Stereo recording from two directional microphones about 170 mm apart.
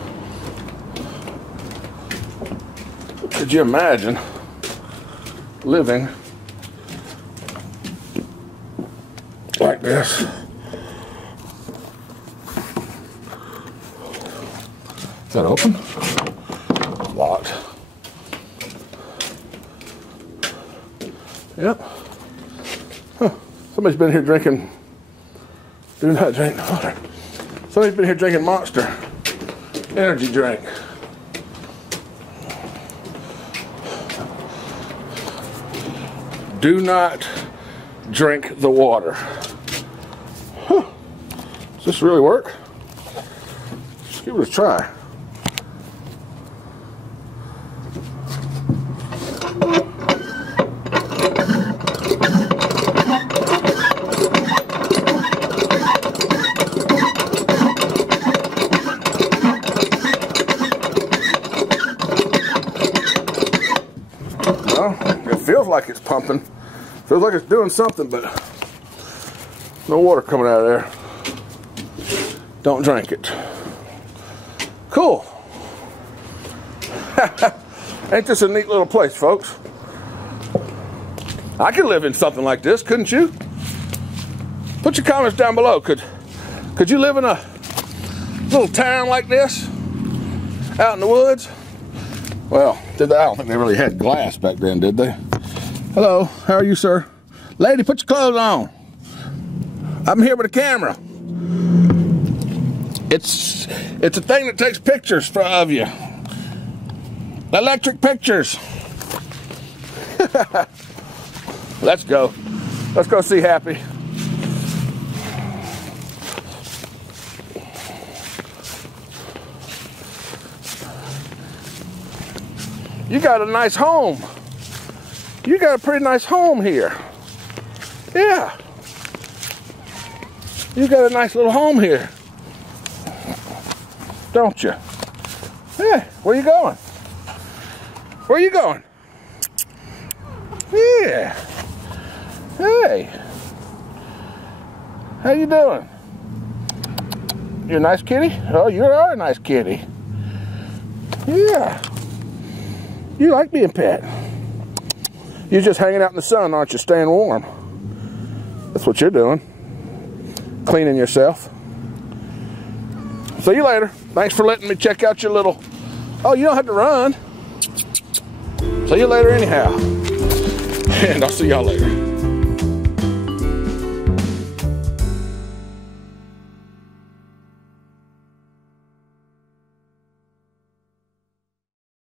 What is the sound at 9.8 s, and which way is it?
Speech, 5° right (ahead or behind).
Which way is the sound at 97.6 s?
Centre (ahead or behind).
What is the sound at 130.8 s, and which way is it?
Speech, 5° right (ahead or behind).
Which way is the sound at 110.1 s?
10° left (ahead or behind).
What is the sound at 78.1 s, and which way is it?
Speech, 15° right (ahead or behind).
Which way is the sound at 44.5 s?
20° left (ahead or behind).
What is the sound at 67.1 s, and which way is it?
Speech, 15° left (ahead or behind).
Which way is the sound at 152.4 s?
10° right (ahead or behind).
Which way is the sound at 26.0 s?
5° right (ahead or behind).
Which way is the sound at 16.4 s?
15° right (ahead or behind).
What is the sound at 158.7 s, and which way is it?
Speech, 15° right (ahead or behind).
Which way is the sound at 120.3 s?
Centre (ahead or behind).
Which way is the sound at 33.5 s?
Centre (ahead or behind).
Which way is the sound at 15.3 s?
5° right (ahead or behind).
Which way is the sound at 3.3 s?
10° right (ahead or behind).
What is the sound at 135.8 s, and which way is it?
Speech, 10° right (ahead or behind).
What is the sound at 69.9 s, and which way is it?
Speech, 10° right (ahead or behind).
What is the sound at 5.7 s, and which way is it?
Speech, 10° right (ahead or behind).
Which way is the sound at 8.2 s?
10° right (ahead or behind).